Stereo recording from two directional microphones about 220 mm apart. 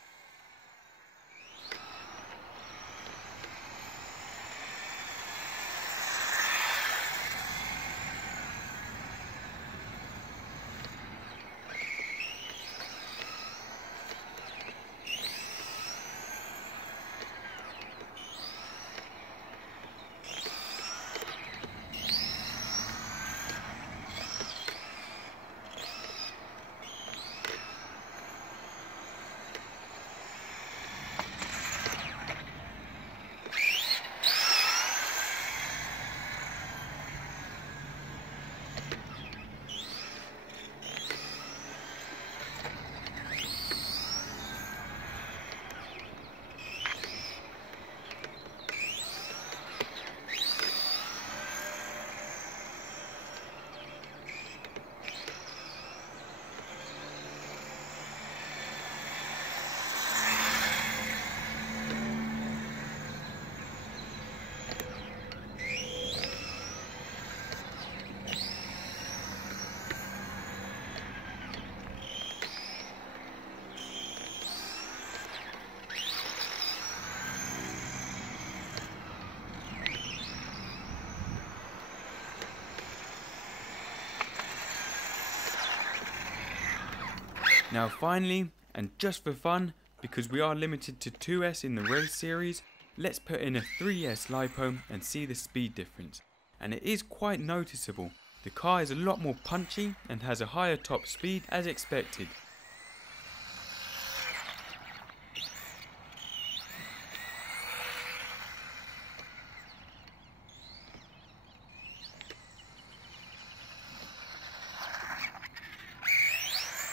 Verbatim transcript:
Now finally, and just for fun, because we are limited to two S in the race series, let's put in a three S LiPo and see the speed difference. And it is quite noticeable. The car is a lot more punchy and has a higher top speed as expected.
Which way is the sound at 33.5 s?
Centre (ahead or behind).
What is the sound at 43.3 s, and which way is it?
Mechanisms, 20° left (ahead or behind).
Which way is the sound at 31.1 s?
Centre (ahead or behind).